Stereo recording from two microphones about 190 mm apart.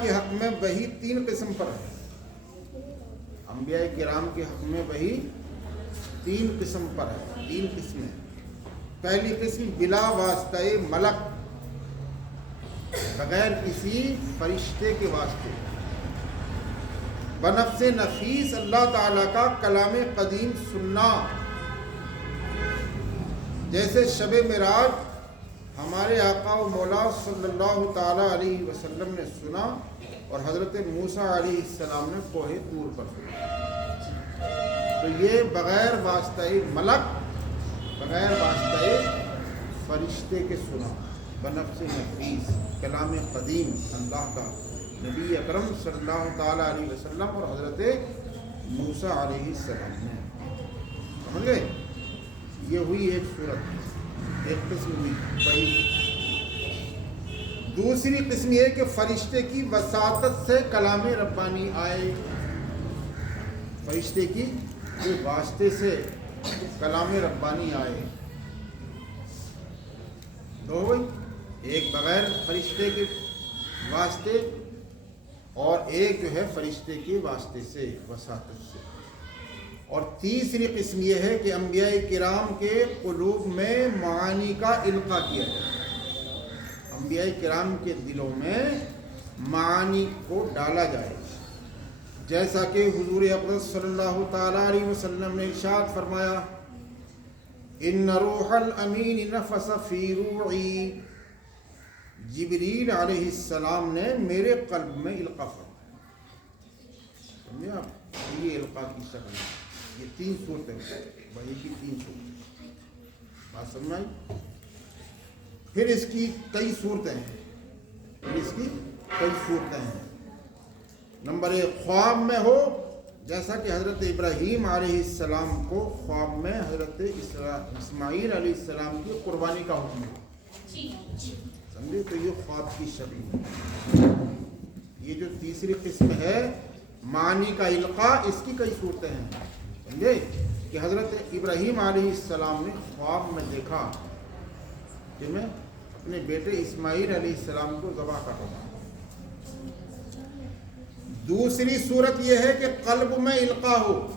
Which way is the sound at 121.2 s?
20° right (ahead or behind).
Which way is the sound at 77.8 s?
20° right (ahead or behind).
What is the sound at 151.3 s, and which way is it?
A man's voice, 20° right (ahead or behind).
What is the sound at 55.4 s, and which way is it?
Vehicle, 10° left (ahead or behind).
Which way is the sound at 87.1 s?
20° right (ahead or behind).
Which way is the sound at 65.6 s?
20° right (ahead or behind).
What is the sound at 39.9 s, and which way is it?
Speech, 20° right (ahead or behind).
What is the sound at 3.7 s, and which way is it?
Speech, 20° right (ahead or behind).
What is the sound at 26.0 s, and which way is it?
Speech, 20° right (ahead or behind).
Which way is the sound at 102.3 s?
20° right (ahead or behind).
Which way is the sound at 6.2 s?
20° right (ahead or behind).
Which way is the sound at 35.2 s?
20° right (ahead or behind).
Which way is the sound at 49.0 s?
20° right (ahead or behind).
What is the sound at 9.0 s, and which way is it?
A man's voice, 20° right (ahead or behind).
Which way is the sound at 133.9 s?
50° left (ahead or behind).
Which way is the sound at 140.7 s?
20° right (ahead or behind).